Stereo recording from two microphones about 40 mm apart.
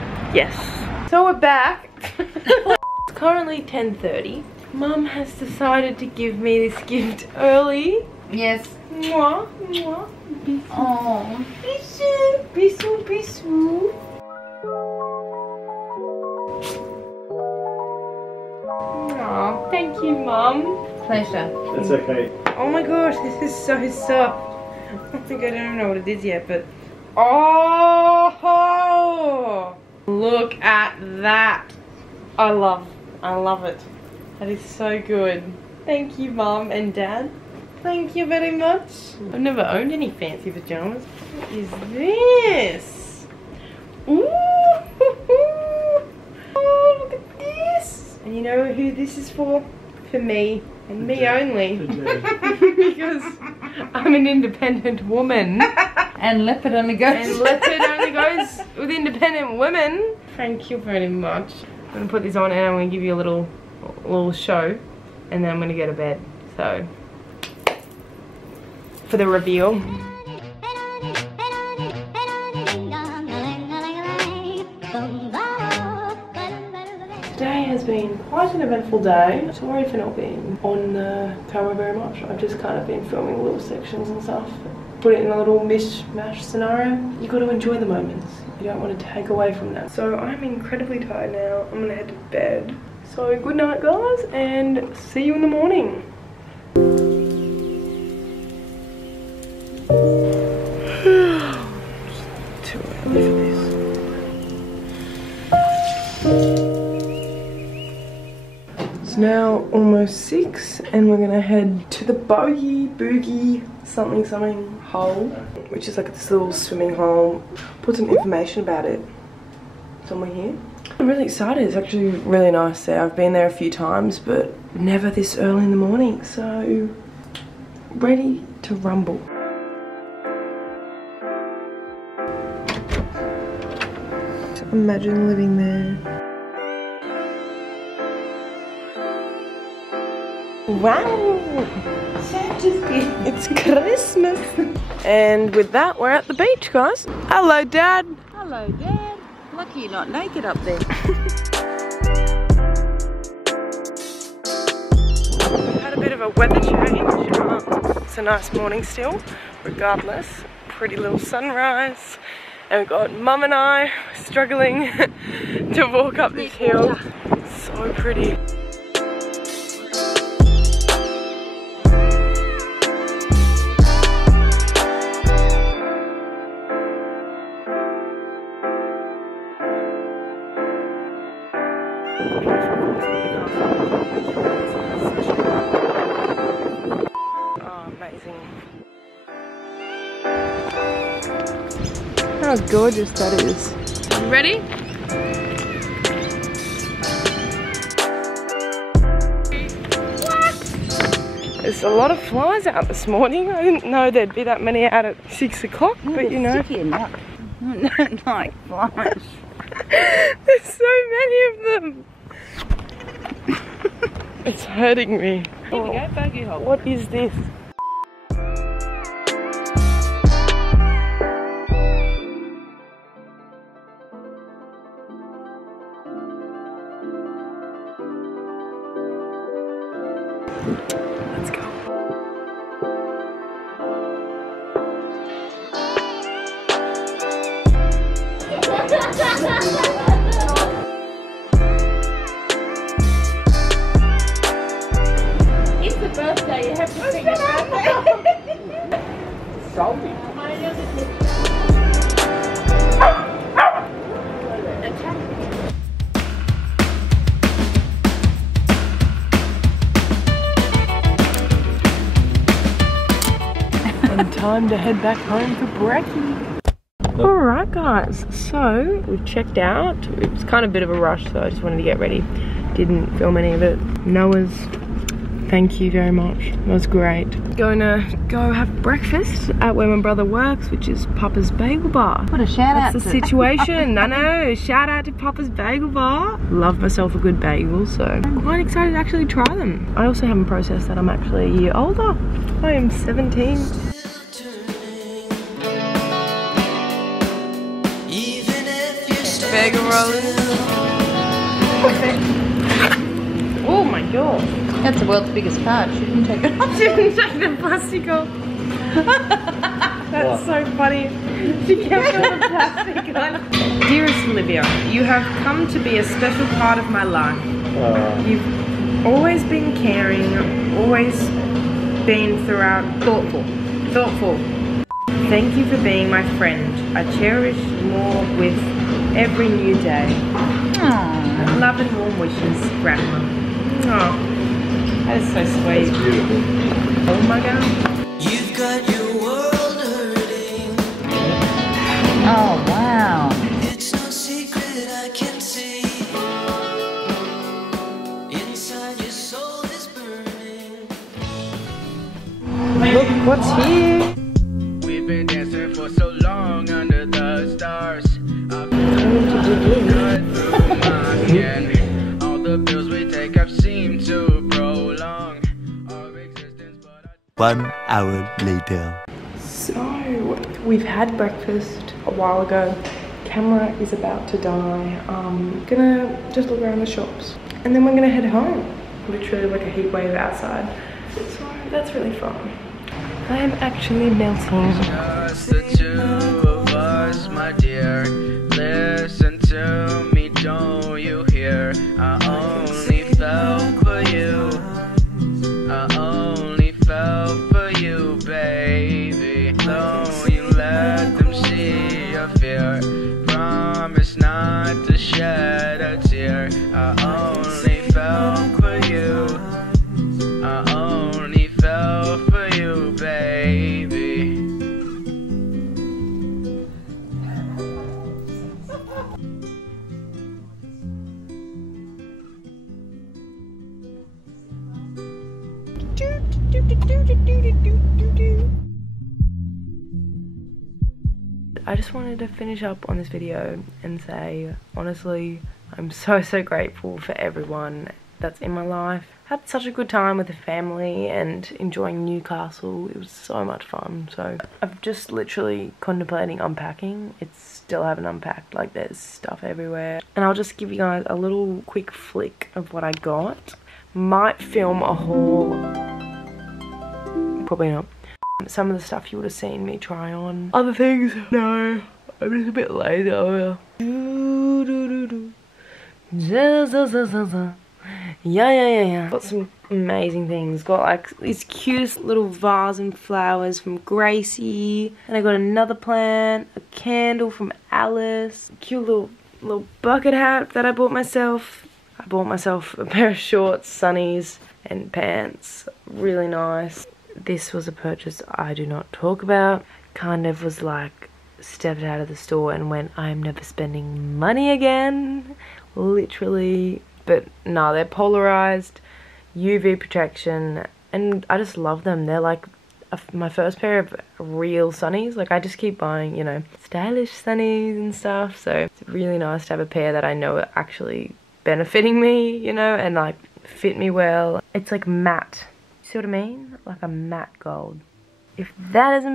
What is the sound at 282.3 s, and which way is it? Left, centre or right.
Speech, centre.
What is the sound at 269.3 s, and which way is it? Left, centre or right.
Speech, centre.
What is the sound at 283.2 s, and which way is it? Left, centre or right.
Speech, centre.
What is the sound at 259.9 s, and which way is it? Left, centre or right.
Music, centre.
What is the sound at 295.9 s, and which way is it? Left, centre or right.
Music, centre.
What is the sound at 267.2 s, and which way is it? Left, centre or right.
Speech, centre.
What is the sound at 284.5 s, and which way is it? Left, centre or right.
Speech, centre.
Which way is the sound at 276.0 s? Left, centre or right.
Centre.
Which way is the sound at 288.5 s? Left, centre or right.
Centre.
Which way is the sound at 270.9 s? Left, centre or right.
Centre.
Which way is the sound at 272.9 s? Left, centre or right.
Centre.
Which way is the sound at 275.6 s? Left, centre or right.
Left.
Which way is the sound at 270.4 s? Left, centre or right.
Left.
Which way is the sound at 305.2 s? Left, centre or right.
Centre.